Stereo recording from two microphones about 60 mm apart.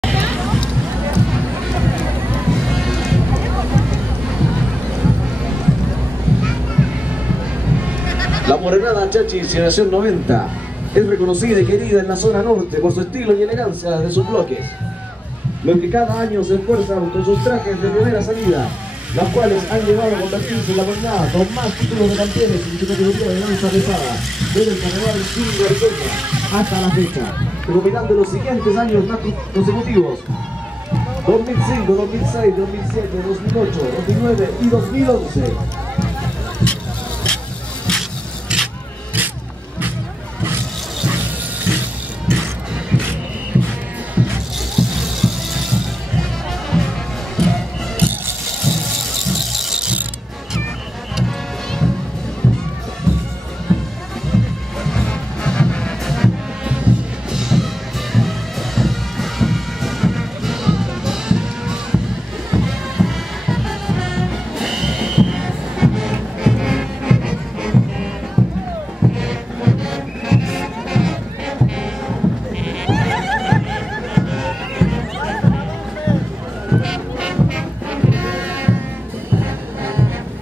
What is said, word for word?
La morenada Chachi Generación noventa es reconocida y querida en la zona norte por su estilo y elegancia de sus bloques, los que cada año se esfuerzan con sus trajes de primera salida, las cuales han llegado a convertirse en la morenada con más títulos de campeones en su categoría de danza pesada, desde el carnaval cinco hasta la fecha, recopilando los siguientes años más consecutivos: dos mil cinco, dos mil seis, dos mil siete, dos mil ocho, dos mil nueve y dos mil once.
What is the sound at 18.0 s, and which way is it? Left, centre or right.
Speech, centre.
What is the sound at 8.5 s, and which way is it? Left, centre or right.
A man's voice, right.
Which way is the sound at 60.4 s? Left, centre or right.
Centre.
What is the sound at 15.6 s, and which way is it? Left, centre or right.
Speech, right.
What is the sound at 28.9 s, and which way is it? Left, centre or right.
Speech, centre.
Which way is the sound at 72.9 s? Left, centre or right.
Centre.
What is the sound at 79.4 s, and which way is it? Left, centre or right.
Music, right.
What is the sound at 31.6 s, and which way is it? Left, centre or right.
Speech, right.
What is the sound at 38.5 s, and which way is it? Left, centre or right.
Music, centre.